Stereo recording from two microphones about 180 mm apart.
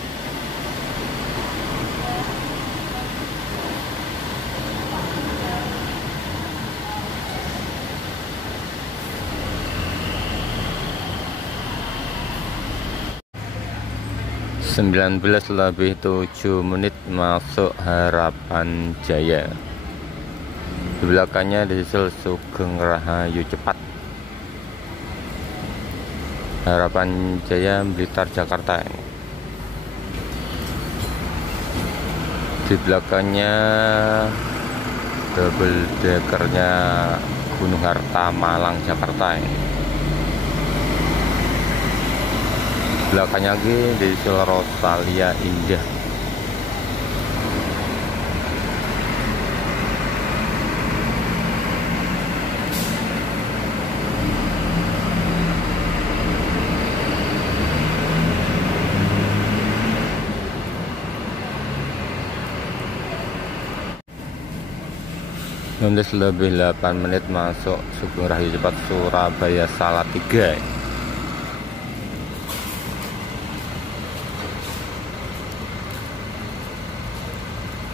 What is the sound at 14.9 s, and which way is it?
Speech, 20° left (ahead or behind).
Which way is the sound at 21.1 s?
10° left (ahead or behind).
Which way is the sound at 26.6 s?
10° left (ahead or behind).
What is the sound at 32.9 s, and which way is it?
Speech, 10° left (ahead or behind).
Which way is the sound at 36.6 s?
10° left (ahead or behind).